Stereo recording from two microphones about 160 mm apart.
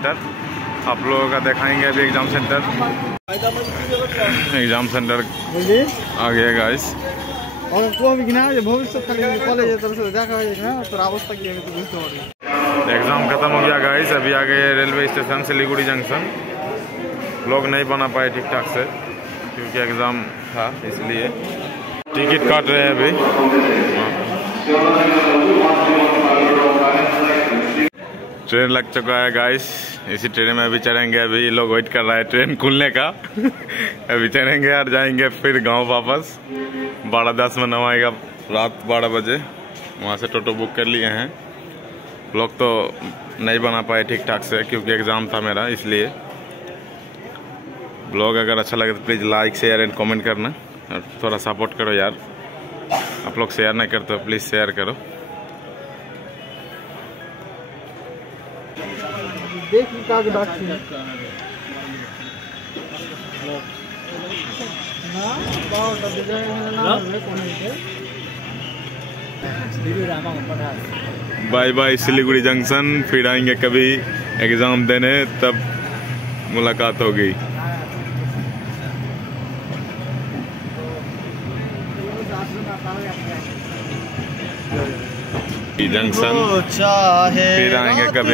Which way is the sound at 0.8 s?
15° right (ahead or behind).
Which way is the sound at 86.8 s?
50° right (ahead or behind).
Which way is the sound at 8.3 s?
55° left (ahead or behind).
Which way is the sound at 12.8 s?
15° right (ahead or behind).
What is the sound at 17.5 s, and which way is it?
A man's voice, 15° right (ahead or behind).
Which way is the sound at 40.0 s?
25° right (ahead or behind).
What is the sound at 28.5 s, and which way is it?
Speech, 15° right (ahead or behind).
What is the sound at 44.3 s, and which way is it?
Speech, 15° right (ahead or behind).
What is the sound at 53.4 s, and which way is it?
Speech, 20° right (ahead or behind).